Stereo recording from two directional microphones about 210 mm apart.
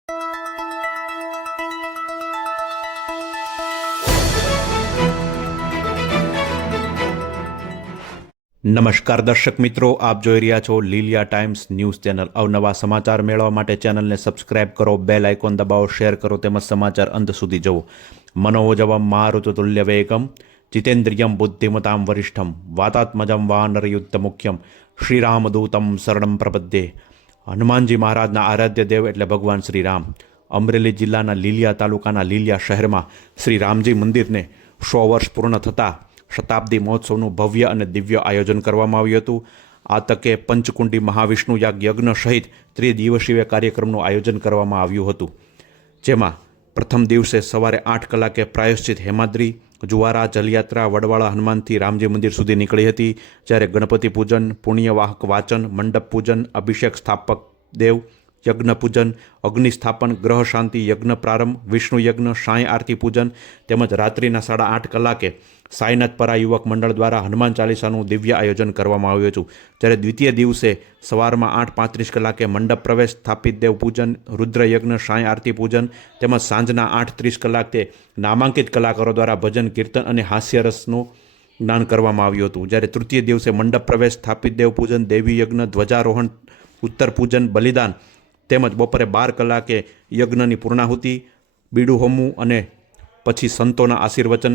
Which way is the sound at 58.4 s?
50° right (ahead or behind).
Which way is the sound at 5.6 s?
Centre (ahead or behind).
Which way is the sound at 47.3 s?
50° right (ahead or behind).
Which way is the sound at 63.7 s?
40° right (ahead or behind).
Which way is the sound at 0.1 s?
Centre (ahead or behind).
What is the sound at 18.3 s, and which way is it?
Speech, 40° right (ahead or behind).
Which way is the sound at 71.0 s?
50° right (ahead or behind).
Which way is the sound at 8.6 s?
45° right (ahead or behind).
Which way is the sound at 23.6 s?
40° right (ahead or behind).